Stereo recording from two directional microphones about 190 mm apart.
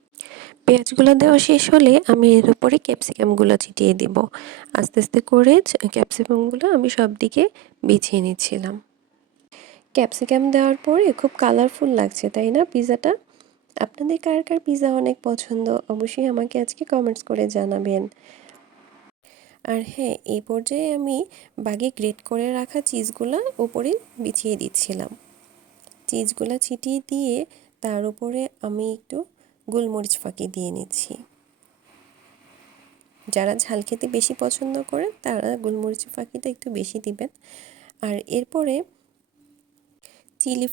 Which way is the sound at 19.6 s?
40° right (ahead or behind).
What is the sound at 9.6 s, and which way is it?
Speech, 40° right (ahead or behind).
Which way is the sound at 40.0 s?
40° right (ahead or behind).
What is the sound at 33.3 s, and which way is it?
Speech, 35° right (ahead or behind).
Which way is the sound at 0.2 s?
60° right (ahead or behind).